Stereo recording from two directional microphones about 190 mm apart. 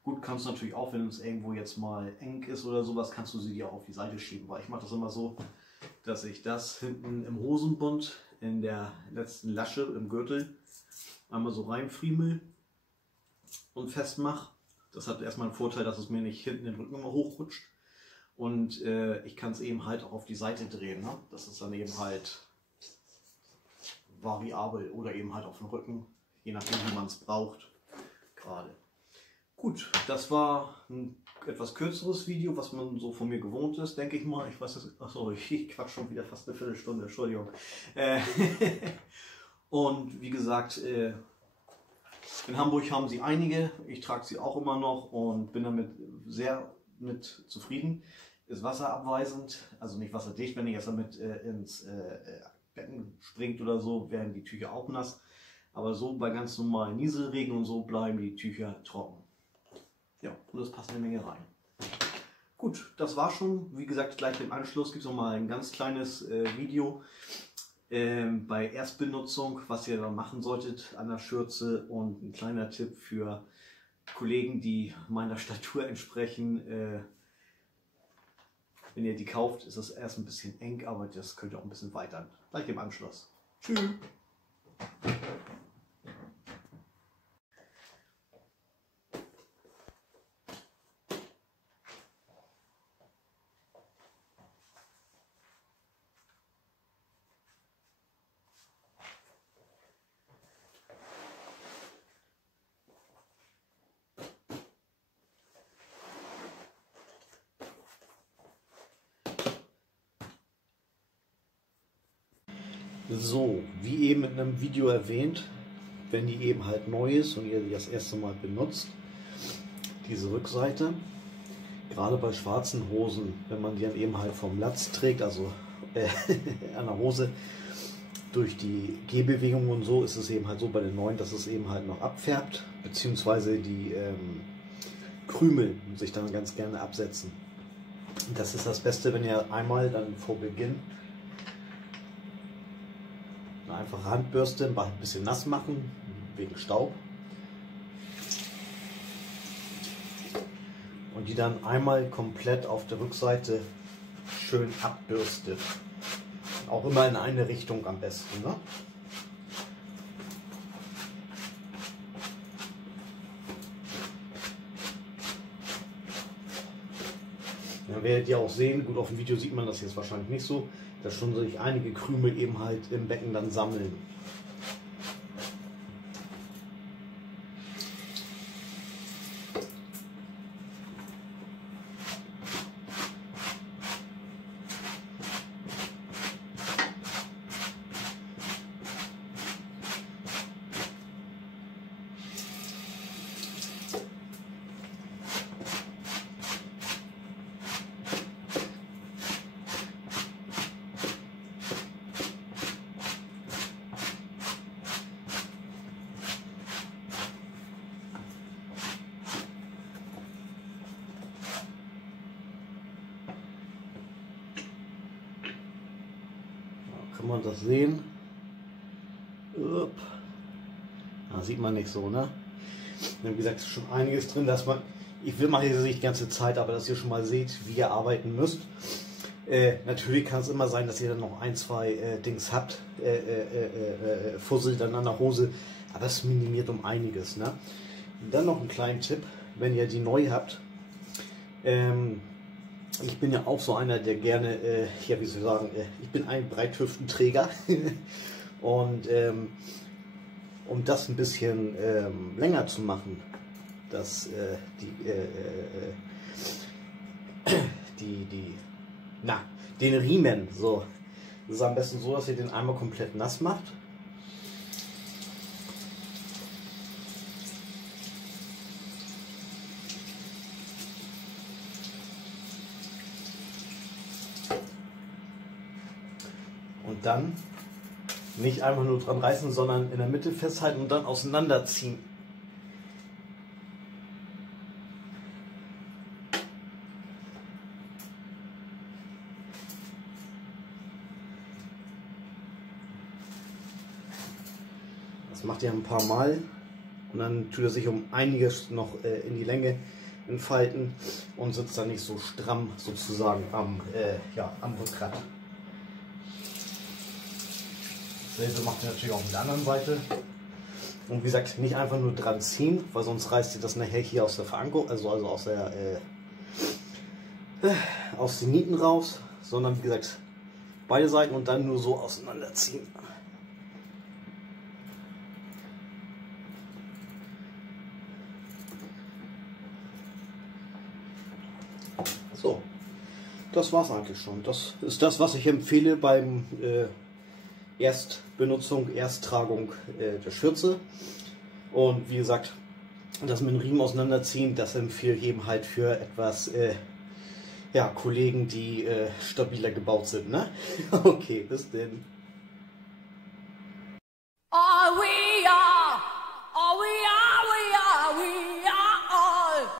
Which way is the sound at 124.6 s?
20° right (ahead or behind).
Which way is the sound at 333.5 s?
25° right (ahead or behind).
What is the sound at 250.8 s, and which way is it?
Speech, 15° right (ahead or behind).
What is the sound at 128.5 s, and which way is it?
Speech, 20° right (ahead or behind).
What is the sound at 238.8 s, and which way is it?
Speech, 30° right (ahead or behind).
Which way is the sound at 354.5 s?
Centre (ahead or behind).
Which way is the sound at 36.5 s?
Centre (ahead or behind).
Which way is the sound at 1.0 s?
Centre (ahead or behind).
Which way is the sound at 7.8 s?
Centre (ahead or behind).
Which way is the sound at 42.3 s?
Centre (ahead or behind).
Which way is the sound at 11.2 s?
Centre (ahead or behind).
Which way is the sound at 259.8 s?
15° right (ahead or behind).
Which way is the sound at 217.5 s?
25° right (ahead or behind).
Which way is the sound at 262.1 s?
15° right (ahead or behind).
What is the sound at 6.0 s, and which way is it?
Speech, centre (ahead or behind).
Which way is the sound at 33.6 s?
Centre (ahead or behind).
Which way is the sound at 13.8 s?
Centre (ahead or behind).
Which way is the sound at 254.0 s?
20° right (ahead or behind).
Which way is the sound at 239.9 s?
20° right (ahead or behind).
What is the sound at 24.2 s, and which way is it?
Speech, centre (ahead or behind).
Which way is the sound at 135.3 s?
20° right (ahead or behind).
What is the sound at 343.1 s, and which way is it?
Speech, 20° right (ahead or behind).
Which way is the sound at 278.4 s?
15° right (ahead or behind).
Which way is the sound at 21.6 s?
Centre (ahead or behind).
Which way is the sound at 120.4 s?
20° right (ahead or behind).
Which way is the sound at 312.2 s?
20° right (ahead or behind).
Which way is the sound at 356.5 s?
Centre (ahead or behind).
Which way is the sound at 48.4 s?
Centre (ahead or behind).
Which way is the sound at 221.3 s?
30° right (ahead or behind).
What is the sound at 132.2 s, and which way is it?
Speech, 25° right (ahead or behind).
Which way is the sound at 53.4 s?
Centre (ahead or behind).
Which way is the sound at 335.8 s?
25° right (ahead or behind).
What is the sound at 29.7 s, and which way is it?
Speech, centre (ahead or behind).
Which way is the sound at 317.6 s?
20° right (ahead or behind).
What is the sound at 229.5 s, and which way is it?
Speech, 25° right (ahead or behind).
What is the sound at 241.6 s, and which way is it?
Speech, 25° right (ahead or behind).